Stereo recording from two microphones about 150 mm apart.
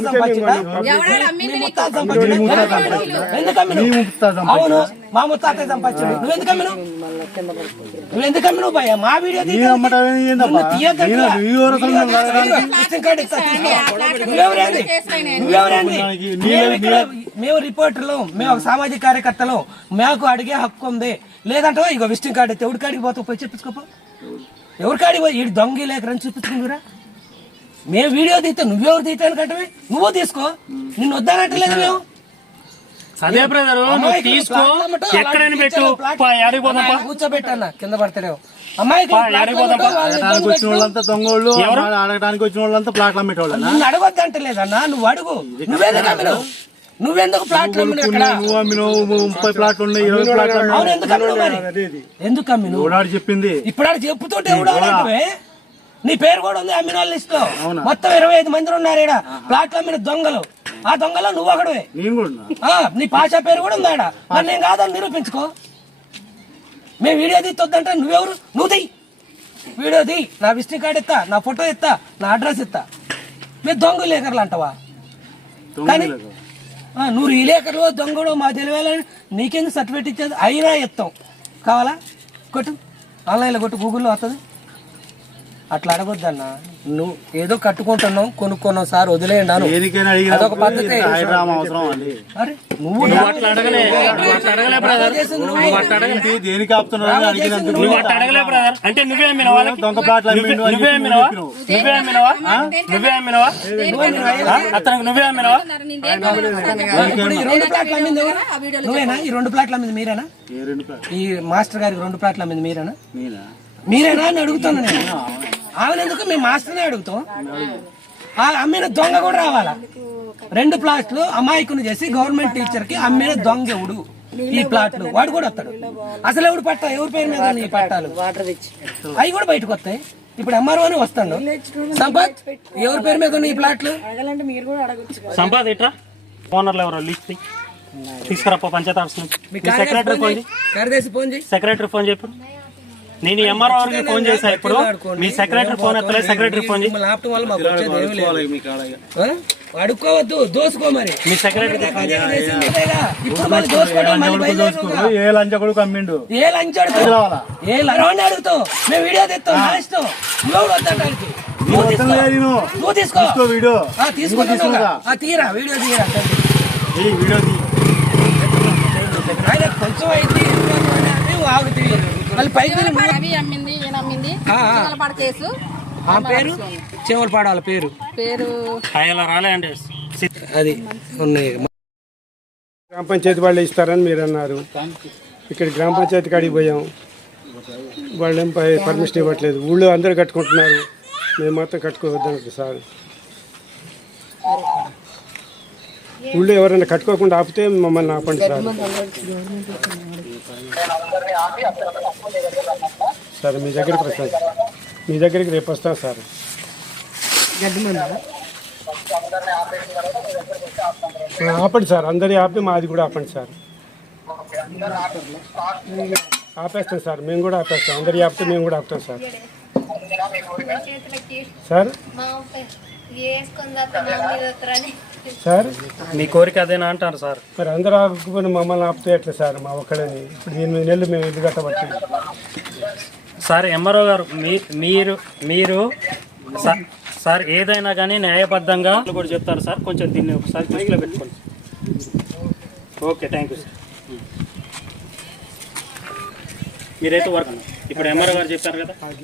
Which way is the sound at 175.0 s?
20° right (ahead or behind).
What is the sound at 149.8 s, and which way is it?
Speech, 90° left.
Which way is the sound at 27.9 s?
10° right (ahead or behind).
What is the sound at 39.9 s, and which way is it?
Speech, 15° left (ahead or behind).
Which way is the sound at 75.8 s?
10° right (ahead or behind).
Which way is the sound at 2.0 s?
5° right (ahead or behind).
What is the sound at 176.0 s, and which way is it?
Speech, 90° left.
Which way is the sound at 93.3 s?
90° right.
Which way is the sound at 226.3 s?
5° right (ahead or behind).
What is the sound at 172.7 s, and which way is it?
Speech, 60° right (ahead or behind).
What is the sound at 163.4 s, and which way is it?
Speech, 15° left (ahead or behind).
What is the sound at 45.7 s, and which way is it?
A man's voice, 10° right (ahead or behind).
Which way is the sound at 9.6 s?
20° left (ahead or behind).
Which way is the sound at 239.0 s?
5° left (ahead or behind).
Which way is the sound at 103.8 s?
40° right (ahead or behind).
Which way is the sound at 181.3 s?
90° left.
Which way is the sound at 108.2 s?
40° right (ahead or behind).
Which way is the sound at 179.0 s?
90° left.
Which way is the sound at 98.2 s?
75° right (ahead or behind).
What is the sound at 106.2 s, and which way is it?
A woman's voice, 35° right (ahead or behind).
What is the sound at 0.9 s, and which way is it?
A woman's voice, 55° right (ahead or behind).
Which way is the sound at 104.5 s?
20° right (ahead or behind).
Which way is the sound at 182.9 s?
5° right (ahead or behind).